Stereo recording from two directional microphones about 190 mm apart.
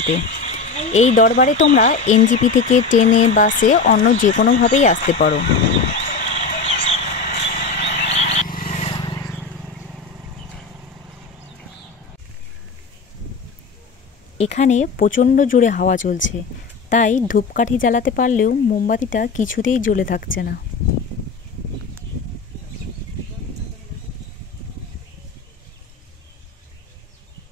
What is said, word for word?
এই দরবারে তোমরা এনজিপি থেকে ট্রেনে বাসে অন্য যে কোনোভাবেই আসতে পারো। এখানে প্রচণ্ড জোরে হাওয়া চলছে, তাই ধূপকাঠি জ্বালাতে পারলেও মোমবাতিটা কিছুতেই জ্বলে থাকছে না।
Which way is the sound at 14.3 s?
35° left (ahead or behind).